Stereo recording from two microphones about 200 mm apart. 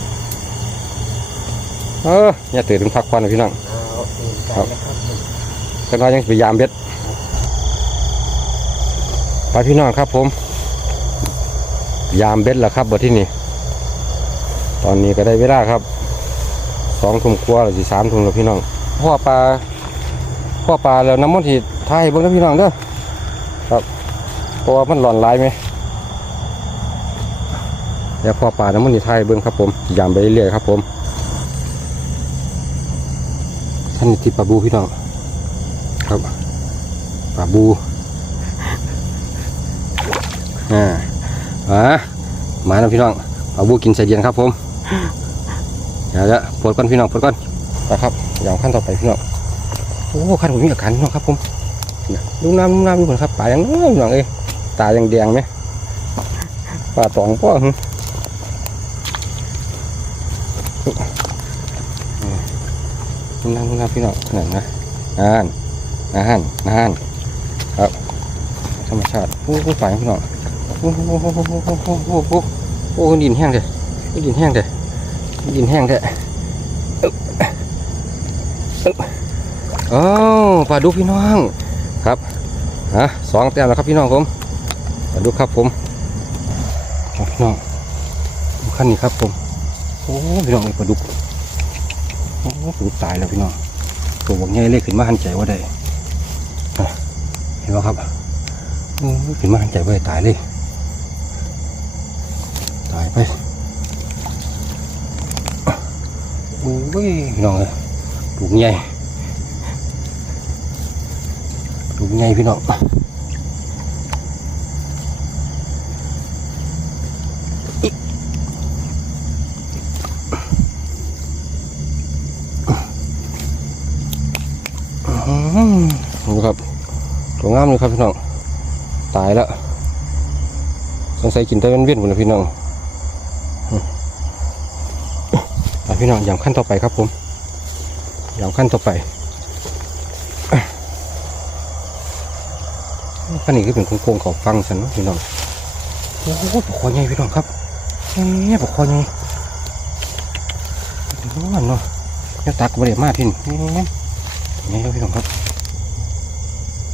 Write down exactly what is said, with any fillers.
เอออย่าตื่นพักผ่อนพี่น้องครับกันว่ายังพยายามเบ็ดไปพี่น้องครับผมยามเบ็ดแล้วครับบทที่นี่ตอนนี้ก็ได้เวลาครับสองทุ่มกว่าหรือสี่สามทุ่มแล้วพี่น้องพ่อปลาพ่อปลาแล้วน้ำมันที่ท้ายเบิ้งนะพี่น้องเด้อครับเพราะว่ามันหล่อนลายไหมเดี๋ยวพ่อปลาน้ำมันที่ท้ายเบิ้งครับผมยามไปเรื่อยครับผมท่านที่ปลาบูพี่น้องครับปลาบูอ่าอ่ามาแล้วพี่น้องปลาบูกินใส่เดียนครับผมเดี๋ยวจะปวดก้อนพี่น้องปวดก้อนนะครับอย่างขั้นต่อไปพี่น้องโอ้ขั้นผมมีอาการพี่น้องครับผมดูน้ำดูน้ำดูเหมือนครับปลาอย่างน้อยพี่น้องเอ้ยตายังแดงไหมปลาตองป้อดูน้ำดูน้ำพี่น้องนั่นนะอ่านอ่านอ่านครับธรรมชาติโอ้โหปลาพี่น้องโอ้โหโอ้โหโอ้โหโอ้โหโอ้ดินแห้งเลยดินแห้งเลยดินแห้งเลยโอ้ปลาดุกพี่น้องครับฮะสองแต้มแล้วครับพี่น้องผมปลาดุกครับผมครับพี่น้องดูขั้นนี้ครับผมโอ้พี่น้องปลาดุกโอ้ปลาดุกตายแล้วพี่น้องตัวบางแง่เล็กขึ้นมาหันใจว่าได้เห็นไหมครับโอ้ขึ้นมาหันใจว่าได้ตายเลยตายไปโอ้ยพี่น้องเลยดุกใหญ่ดุกใหญ่พี่น้องดูครับตัวงามเลยครับพี่น้องตายแล้วสงสัยกินแต่เวียนๆหมดเลยพี่น้องพี่น้องอย่างขั้นต่อไปครับผมอย่างขั้นต่อไปขั้นนี้ก็เป็นโค้งๆของฟังสันนะพี่น้องโอ้โหปลาคอใหญ่พี่น้องครับนี่ปลาคอใหญ่น้องเนาะจะตักบริเวณมากพี่นี่นี่ครับพี่น้องครับ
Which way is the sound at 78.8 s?
15° right (ahead or behind).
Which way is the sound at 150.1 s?
10° right (ahead or behind).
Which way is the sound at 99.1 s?
10° right (ahead or behind).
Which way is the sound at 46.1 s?
5° right (ahead or behind).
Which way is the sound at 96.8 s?
15° right (ahead or behind).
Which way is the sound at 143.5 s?
Centre (ahead or behind).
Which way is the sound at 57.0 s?
10° right (ahead or behind).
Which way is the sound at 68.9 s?
10° right (ahead or behind).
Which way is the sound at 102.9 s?
20° right (ahead or behind).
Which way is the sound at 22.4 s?
15° left (ahead or behind).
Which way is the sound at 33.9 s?
15° right (ahead or behind).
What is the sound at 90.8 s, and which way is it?
Speech, 5° right (ahead or behind).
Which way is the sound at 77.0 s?
15° right (ahead or behind).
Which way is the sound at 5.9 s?
5° left (ahead or behind).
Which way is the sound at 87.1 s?
5° right (ahead or behind).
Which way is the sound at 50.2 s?
10° right (ahead or behind).